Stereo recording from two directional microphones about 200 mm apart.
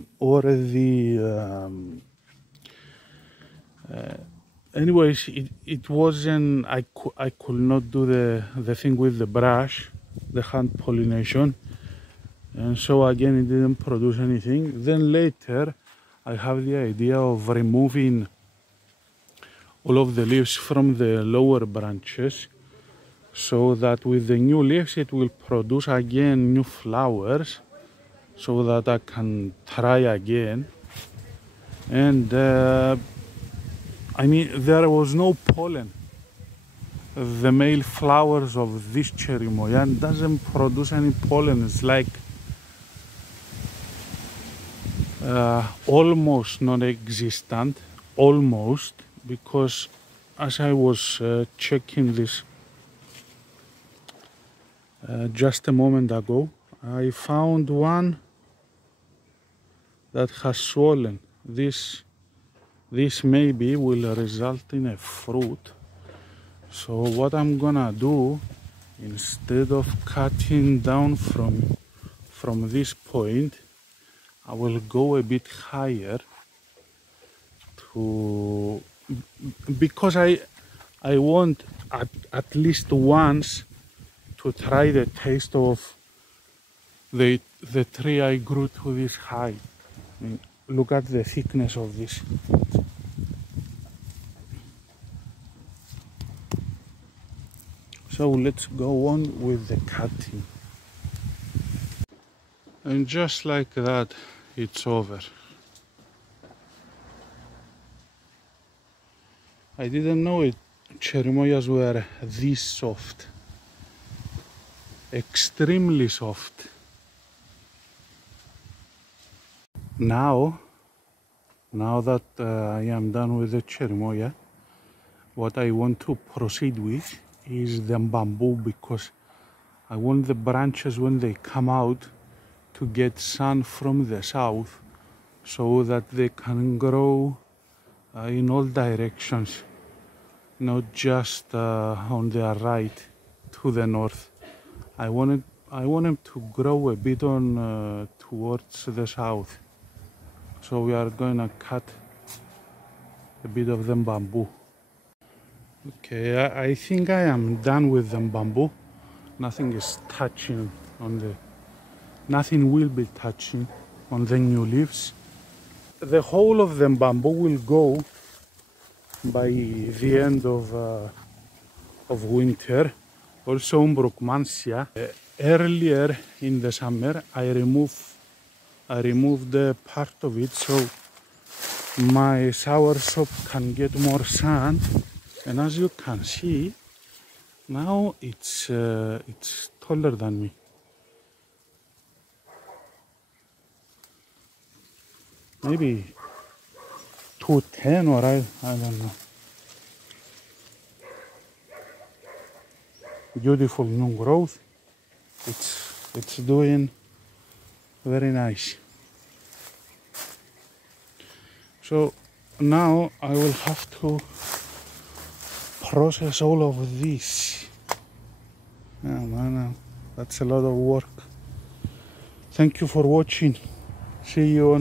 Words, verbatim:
or the um, uh, anyways, it, it wasn't, I, I could not do the, the thing with the brush, the hand pollination, and so again it didn't produce anything. Then later I have the idea of removing all of the leaves from the lower branches, so that with the new leaves it will produce again new flowers, so that I can try again. And uh, I mean, there was no pollen. The male flowers of this cherry moyan doesn't produce any pollen. It's like uh, almost non-existent, almost, because as I was uh, checking this uh, just a moment ago, I found one that has swollen. This, this maybe will result in a fruit. So what I'm gonna do, instead of cutting down from, from this point, I will go a bit higher to, because I, I want at, at least once to try the taste of the, the tree I grew to this height. I mean, look at the thickness of this. So let's go on with the cutting. And just like that, it's over. I didn't know it, cherry moyas were this soft. Extremely soft. Now, now that uh, I am done with the cherry moya, what I want to proceed with is the bamboo, because I want the branches when they come out to get sun from the south, so that they can grow uh, in all directions, not just uh, on their right to the north. I wanted, I want them to grow a bit on uh, towards the south. So we are going to cut a bit of the bamboo. Okay, I, I think I am done with the bamboo. Nothing is touching on the, nothing will be touching on the new leaves. The whole of the bamboo will go by the end of, uh, of winter. Also Brookmansia. Uh, earlier in the summer I removed I removed uh, part of it so my soursop can get more sun, and as you can see now it's uh, it's taller than me. Maybe two ten or I, I don't know. Beautiful new growth. It's it's doing very nice. So now I will have to process all of this. Oh, man, that's a lot of work. Thank you for watching. See you on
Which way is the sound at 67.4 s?
5° right (ahead or behind).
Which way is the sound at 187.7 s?
Centre (ahead or behind).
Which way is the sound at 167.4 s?
10° right (ahead or behind).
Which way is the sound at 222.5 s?
5° left (ahead or behind).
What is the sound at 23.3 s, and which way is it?
Speech, 10° left (ahead or behind).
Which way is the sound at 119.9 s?
Centre (ahead or behind).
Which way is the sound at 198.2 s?
20° left (ahead or behind).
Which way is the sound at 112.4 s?
Centre (ahead or behind).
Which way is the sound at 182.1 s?
5° left (ahead or behind).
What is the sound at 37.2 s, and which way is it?
Speech, 5° left (ahead or behind).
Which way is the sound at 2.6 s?
5° left (ahead or behind).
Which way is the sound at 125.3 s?
Centre (ahead or behind).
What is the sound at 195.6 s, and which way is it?
Speech, centre (ahead or behind).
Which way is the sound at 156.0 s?
Centre (ahead or behind).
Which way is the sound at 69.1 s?
10° left (ahead or behind).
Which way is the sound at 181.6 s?
10° right (ahead or behind).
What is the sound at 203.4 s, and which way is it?
Speech, 5° left (ahead or behind).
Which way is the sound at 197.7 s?
10° right (ahead or behind).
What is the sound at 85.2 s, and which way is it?
Speech, 15° left (ahead or behind).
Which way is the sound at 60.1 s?
5° left (ahead or behind).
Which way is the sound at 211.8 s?
Centre (ahead or behind).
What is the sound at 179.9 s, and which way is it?
Speech, 5° right (ahead or behind).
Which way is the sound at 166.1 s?
5° right (ahead or behind).